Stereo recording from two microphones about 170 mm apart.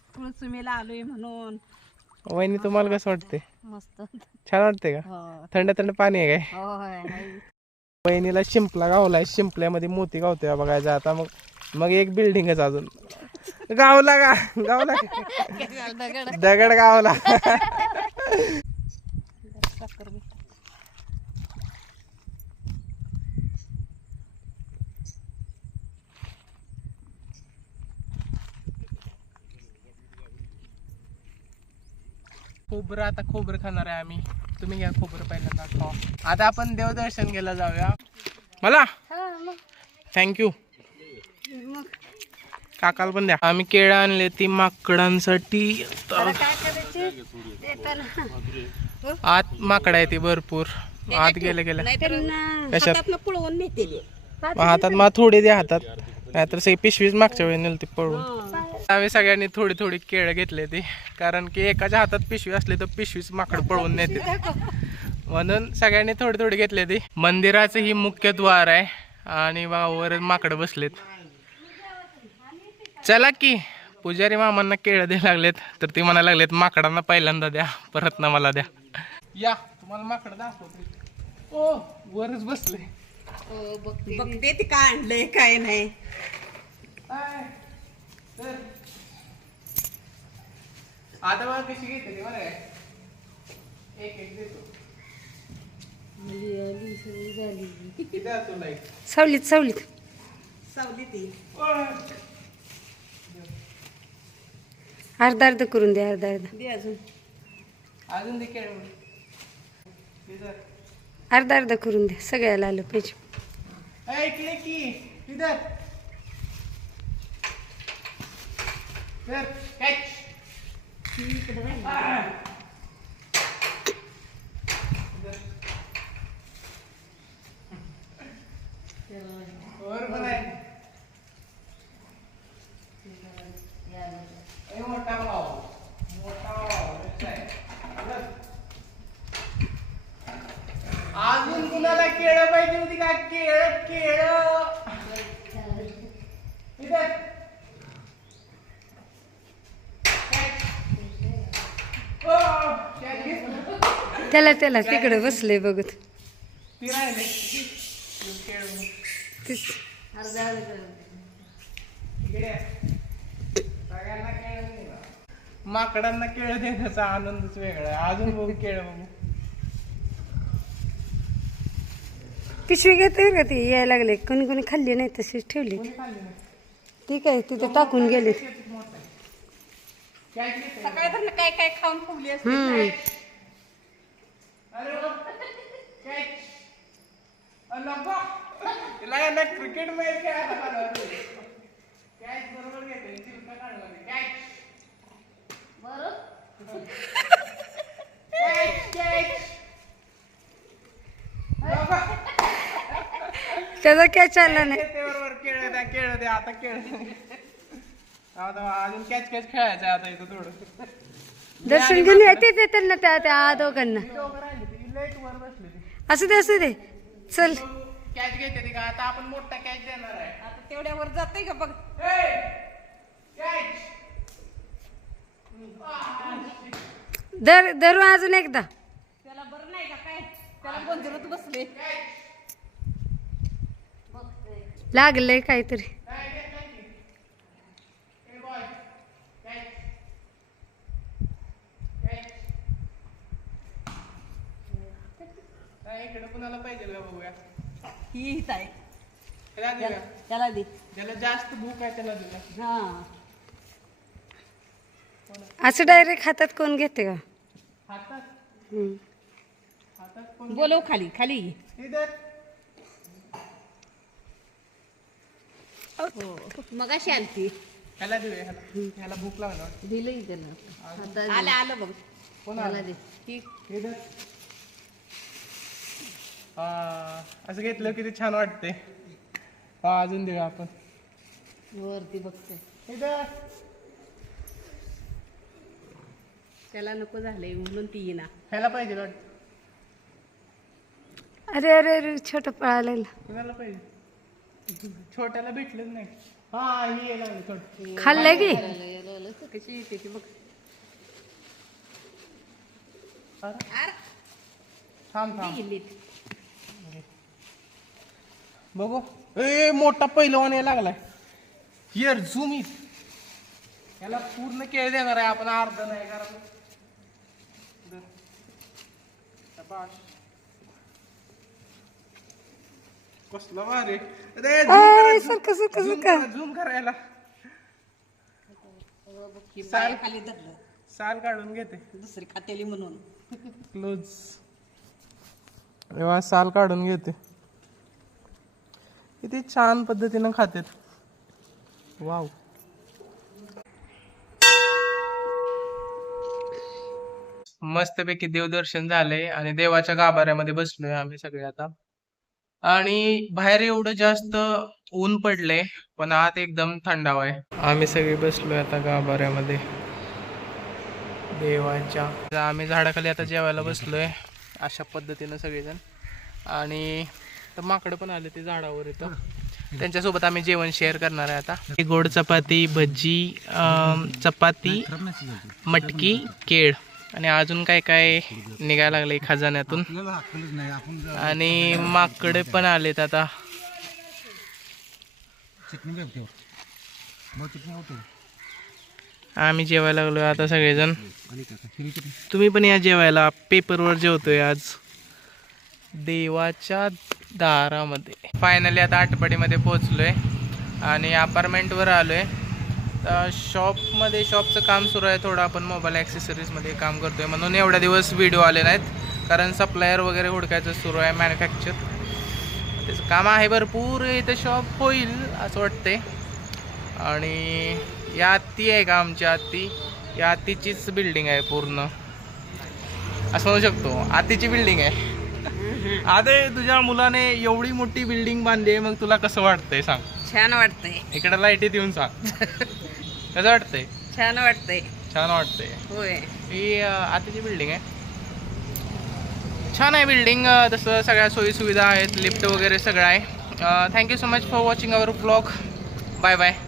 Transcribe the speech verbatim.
कुळसुमीला आलोय म्हणून. वहिनी तुम्हाला कसं वाटते? मस्त छान वाटते का? थंड थंड पाणी आहे काय? वहिनीला शिंपला गावलाय. शिंपल्यामध्ये मोती गावतोय बघायचं आता. मग मग एक बिल्डिंगच अजून गावला का? गावला दगड गावला. खोबरं आता खोबरं खाणार आहे आम्ही. तुम्ही घ्या खोबरं पहिल्यांदा खावा. आता आपण देवदर्शन घ्यायला जाऊया. मला थँक्यू. काकाला पण द्या. आम्ही केळं आणले ती माकडांसाठी. आत माकड आहे ती भरपूर. आत गेले गेले कशात हातात. मग थोडी द्या हातात. नाहीतर सगळी पिशवीच मागच्या वेळी नेली ती पळून. आम्ही सगळ्यांनी थोडी थोडी केळं घेतले ती. कारण की एकाच्या हातात पिशवी असली तर पिशवीच माकड पळवून नेते. म्हणून सगळ्यांनी थोडी थोडी घेतली ती. मंदिराचं ही मुख्य द्वार आहे आणि वर माकड बसलेत. चला की पुजारी मामांना केळं द्यायला लागलेत तर ती म्हणायला लागलेत माकडांना पहिल्यांदा द्या परत ना मला द्या. या तुम्हाला माकड दाखवते. ओ वरच बसले. बघते ती काय आणलंय काय नाही. आता मला कशी घेते ते बरं काय. एक एक देतो. सावलीत सावलीत सावलीत अर्धा अर्ध करून दे. अर्धा अर्धा दे. अजून अजून दे केळं. अर्धा अर्धा करून दे. सगळ्याला आलं पाहिजे. ऐकले की इधर सर कॅच. और बनाए ये मोटा पाव मोटा पाव अजून कुणाला केळं पाहिजे होती का? केळं केळं इधर त्याला त्याला तिकडे बसले बघत. माकडांना केळं देण्याचा आनंदच वेगळा आहे. अजून बघू केळं बघू. पिशवी घेते का ती यायला लागले. कोणी कोणी खाल्ली नाही तशीच ठेवली. ठीक आहे तिथे टाकून गेले. काय काय खाऊन फुगली असते. क्रिकेट मॅच कॅच बरोबर घेते. त्याचा कॅच आला नाही. बरोबर केळ द्या केळ द्या. आता केळ अजून कॅच कॅच खेळायचं आता इथं थोडं. दर्शन घेऊन येते त्यांना त्या त्या दोघांना. असू दे असू दे चल. कॅच घेते का? आता आपण मोठा कॅच देणार आहे. आता तेवढ्यावर जाते का बघ. धर धरू अजून एकदा. त्याला बरं नाही का काय? त्याला गोंजरत बसले. लागले काहीतरी. इकडे कुणाला पाहिजे का बघूया. हीच आहे त्याला देऊया. त्याला दे. ज्याला जास्त भूक आहे त्याला देऊया. हा असं डायरेक्ट हातात कोण घेते का? हातात हम्म हातात कोण बोलव. खाली खाली इधर. हो मगाशी आलती. त्याला देऊया. ह्याला ह्याला भूक लागला. दिलं इथं. आलं आलं बघ. कोणाला दे. ठीक इधर. हा असं घेतलं किती छान वाटते. हा अजून देऊया आपण. वरती बघते. इधर. त्याला नको झालंय म्हणून ती येईना. ह्याला पाहिजे वाटत. अरे अरे अरे छोटं पळालं. कुणाला पाहिजे? छोट्याला भेटलंच नाही. हा ही यायला लागली. खाल्लंय की कशी येते ती बघ. थांब थांब बघू. ए मोठा पहिलवान यायला लागलाय. Here zoom it. याला पूर्ण केळ देणार आहे आपण. अर्ध नाही कारण कसला भारी. झूम करायला साल खाली धरलं. साल काढून घेते दुसरी खातेली म्हणून. क्लोज. तेव्हा साल काढून घेते. किती छान पद्धतीनं खातेत. वाव. मस्तपैकी देवदर्शन झालंय आणि देवाच्या गाभाऱ्यामध्ये बसलोय आम्ही सगळे आता. आणि बाहेर एवढं जास्त ऊन पडलंय पण आत एकदम थंडावा आहे. आम्ही सगळे बसलोय आता गाभाऱ्यामध्ये देवाच्या. आम्ही झाडाखाली आता जेवायला बसलोय अशा पद्धतीनं सगळेजण. आणि तर माकडं पण आले ते झाडावर येतं. त्यांच्यासोबत आम्ही जेवण शेअर करणार आहे आता. गोड चपाती, भजी, चपाती, मटकी, केळ आणि अजून काय काय निघायला लागले खजान्यातून. आणि माकडे पण आलेत आता. आम्ही जेवायला लागलोय आता सगळेजण. तुम्ही पण या जेवायला. पेपरवर जेवतोय आज देवाच्या दारामध्ये. फायनली आता आटपाडीमध्ये पोहोचलोय आणि अपार्टमेंटवर आलोय. तर शॉपमध्ये शॉपचं काम सुरू आहे थोडं. आपण मोबाईल ॲक्सेसरीजमध्ये काम करतोय म्हणून एवढ्या दिवस व्हिडिओ आले नाहीत कारण सप्लायर वगैरे हुडकायचं सुरू आहे. मॅन्युफॅक्चर त्याचं काम आहे भरपूर. इथं शॉप होईल असं वाटतंय. आणि या आत्ती आहे का आमच्या आत्ती. या आत्तीचीच बिल्डिंग आहे पूर्ण असं म्हणू शकतो. आत्तीची बिल्डिंग आहे. आदे तुझ्या मुलाने एवढी मोठी बिल्डिंग बांधली मग तुला कसं वाटतंय सांग. छान वाटतंय. इकडे लाईटीत येऊन सांग कसं वाटतंय. छान वाटतंय. छान वाटतंय. होय ही आत्तीची बिल्डिंग आहे. छान आहे बिल्डिंग. तसं सगळ्या सोयी सुविधा आहेत. लिफ्ट वगैरे सगळं आहे. Thank you so much for watching our blog. Bye bye.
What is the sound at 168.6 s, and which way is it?
Speech, 5° left (ahead or behind).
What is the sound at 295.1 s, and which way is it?
Speech, 80° right.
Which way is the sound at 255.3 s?
Centre (ahead or behind).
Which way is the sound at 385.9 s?
70° left (ahead or behind).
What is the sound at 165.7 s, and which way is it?
Speech, 25° left (ahead or behind).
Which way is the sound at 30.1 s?
20° right (ahead or behind).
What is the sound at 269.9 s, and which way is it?
Speech, 90° left.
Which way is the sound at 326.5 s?
Centre (ahead or behind).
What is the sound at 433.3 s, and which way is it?
Speech, 10° right (ahead or behind).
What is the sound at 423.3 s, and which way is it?
Speech, 5° left (ahead or behind).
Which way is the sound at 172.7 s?
15° left (ahead or behind).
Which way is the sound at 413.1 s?
Centre (ahead or behind).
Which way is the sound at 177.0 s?
25° left (ahead or behind).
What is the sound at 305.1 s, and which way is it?
A woman's voice, 15° right (ahead or behind).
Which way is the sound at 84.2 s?
90° left.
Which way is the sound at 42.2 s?
5° left (ahead or behind).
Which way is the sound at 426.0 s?
15° right (ahead or behind).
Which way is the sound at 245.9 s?
10° left (ahead or behind).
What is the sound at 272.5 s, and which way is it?
Speech, 15° left (ahead or behind).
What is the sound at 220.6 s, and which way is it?
A man's voice, 5° right (ahead or behind).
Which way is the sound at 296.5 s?
20° right (ahead or behind).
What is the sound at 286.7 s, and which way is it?
Speech, 60° right (ahead or behind).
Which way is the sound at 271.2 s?
45° right (ahead or behind).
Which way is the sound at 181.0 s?
55° left (ahead or behind).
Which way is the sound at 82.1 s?
Centre (ahead or behind).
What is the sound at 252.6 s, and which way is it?
Speech, 30° left (ahead or behind).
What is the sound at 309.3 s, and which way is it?
A man's voice, centre (ahead or behind).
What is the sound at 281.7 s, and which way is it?
Speech, 50° left (ahead or behind).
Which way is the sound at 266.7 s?
70° right (ahead or behind).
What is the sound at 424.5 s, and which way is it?
Speech, 15° right (ahead or behind).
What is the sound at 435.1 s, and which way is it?
Speech, 5° right (ahead or behind).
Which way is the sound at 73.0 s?
Centre (ahead or behind).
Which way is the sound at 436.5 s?
5° right (ahead or behind).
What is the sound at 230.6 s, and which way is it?
Speech, 5° right (ahead or behind).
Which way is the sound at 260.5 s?
40° right (ahead or behind).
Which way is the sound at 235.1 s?
Centre (ahead or behind).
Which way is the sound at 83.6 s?
55° left (ahead or behind).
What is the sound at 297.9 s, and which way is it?
Speech, 5° right (ahead or behind).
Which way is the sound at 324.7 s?
15° left (ahead or behind).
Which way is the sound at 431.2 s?
5° right (ahead or behind).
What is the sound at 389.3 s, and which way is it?
Speech, centre (ahead or behind).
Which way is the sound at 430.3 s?
15° left (ahead or behind).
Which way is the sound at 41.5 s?
30° left (ahead or behind).